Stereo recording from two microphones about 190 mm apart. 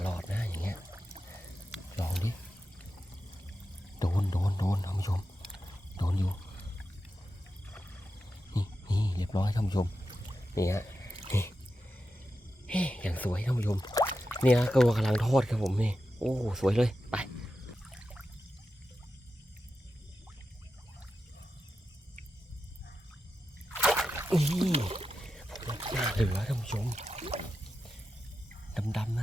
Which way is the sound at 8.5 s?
20° left (ahead or behind).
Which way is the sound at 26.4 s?
Centre (ahead or behind).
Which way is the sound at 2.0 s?
15° left (ahead or behind).